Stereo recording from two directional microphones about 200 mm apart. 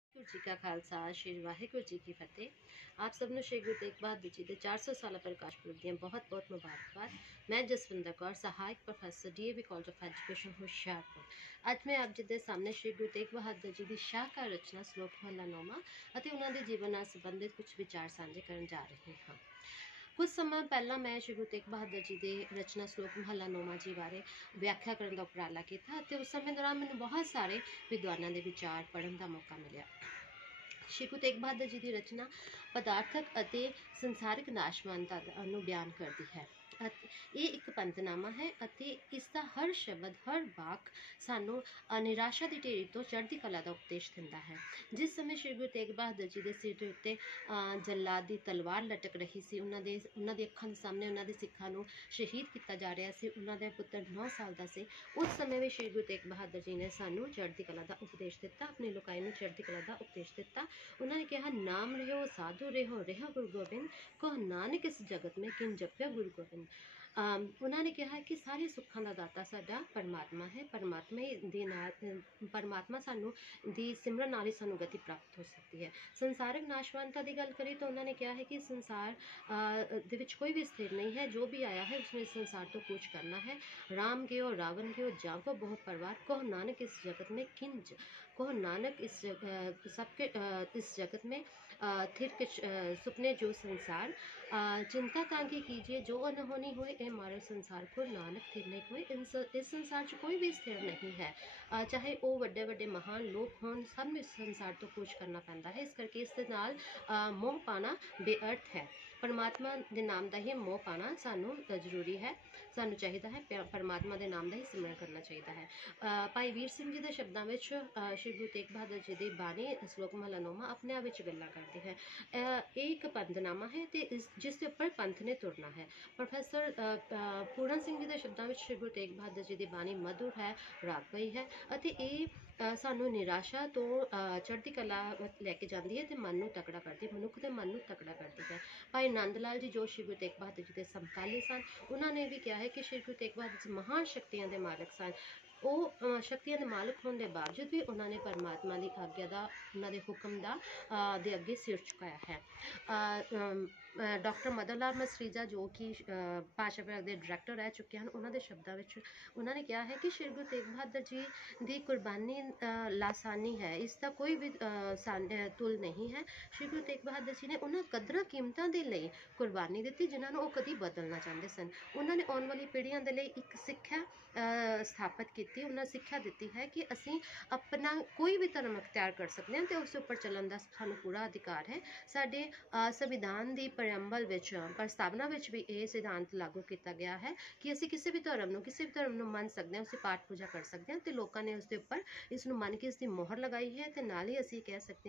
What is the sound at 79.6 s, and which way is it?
A woman's voice, 25° right (ahead or behind).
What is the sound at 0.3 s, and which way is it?
Speech, 30° right (ahead or behind).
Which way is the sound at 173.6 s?
5° right (ahead or behind).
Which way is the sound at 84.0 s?
20° right (ahead or behind).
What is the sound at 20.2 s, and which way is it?
Speech, 30° right (ahead or behind).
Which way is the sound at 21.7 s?
25° right (ahead or behind).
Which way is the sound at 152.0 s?
5° right (ahead or behind).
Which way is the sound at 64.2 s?
30° right (ahead or behind).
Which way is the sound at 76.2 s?
25° right (ahead or behind).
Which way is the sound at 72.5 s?
25° right (ahead or behind).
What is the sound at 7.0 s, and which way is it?
Speech, 25° right (ahead or behind).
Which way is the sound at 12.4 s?
25° right (ahead or behind).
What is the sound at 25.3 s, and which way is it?
A woman's voice, 25° right (ahead or behind).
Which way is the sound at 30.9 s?
25° right (ahead or behind).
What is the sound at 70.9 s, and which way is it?
A woman's voice, 5° right (ahead or behind).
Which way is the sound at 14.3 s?
25° right (ahead or behind).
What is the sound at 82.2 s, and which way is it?
A woman's voice, 20° right (ahead or behind).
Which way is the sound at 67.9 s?
10° right (ahead or behind).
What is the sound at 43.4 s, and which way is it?
Speech, 25° right (ahead or behind).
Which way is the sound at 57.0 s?
25° right (ahead or behind).